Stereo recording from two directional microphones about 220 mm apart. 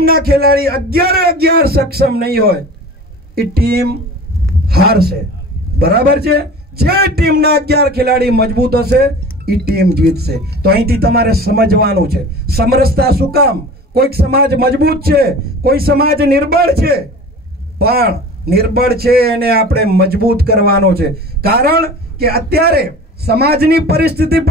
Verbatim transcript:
ના ખેલાડી અગિયાર અગિયાર સક્ષમ નહીં હોય એ ટીમ હારશે, બરાબર છે? જે ટીમના અગિયાર ખેલાડી મજબૂત હશે એ ટીમ જીતશે. તો અહીંથી તમારે સમજવાનું છે સમરસતા શું કામ. કોઈક સમાજ મજબૂત છે, કોઈ સમાજ નિર્બળ છે, પણ નિર્બળ છે એને આપણે મજબૂત કરવાનો છે. કારણ કે અત્યારે સમાજની પરિસ્થિતિ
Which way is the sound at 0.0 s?
45° right (ahead or behind).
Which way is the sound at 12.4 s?
45° right (ahead or behind).